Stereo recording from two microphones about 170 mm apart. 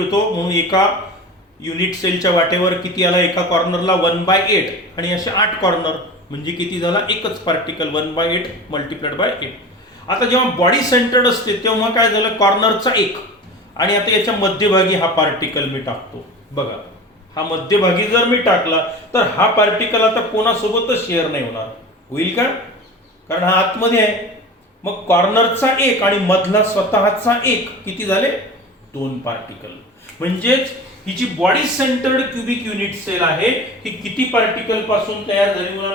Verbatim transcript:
म्हणून एका युनिट सेलच्या वाटेवर किती आला, एका कॉर्नरला वन बाय एट आणि असे आठ कॉर्नर म्हणजे किती झाला, एकच particle one by eight multiplied by eight. आता जेव्हा बॉडी सेंटर्ड असते तेव्हा काय झालं, कॉर्नरचा एक आणि आता याच्या मध्यभागी हा पार्टिकल मी टाकतो. बघा हा मध्यभागी जर मी टाकला तर हा पार्टिकल आता कोणासोबतच शेअर नाही होणार, होईल का, कारण हा आतमध्ये आहे. मग कॉर्नरचा एक आणि मधला स्वतःचा एक किती झाले, दोन पार्टिकल. म्हणजेच ही जी body centred cubic unit sale आहे ही किती पार्टिकल पासून तयार झाली.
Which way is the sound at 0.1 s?
25° left (ahead or behind).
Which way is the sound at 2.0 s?
20° left (ahead or behind).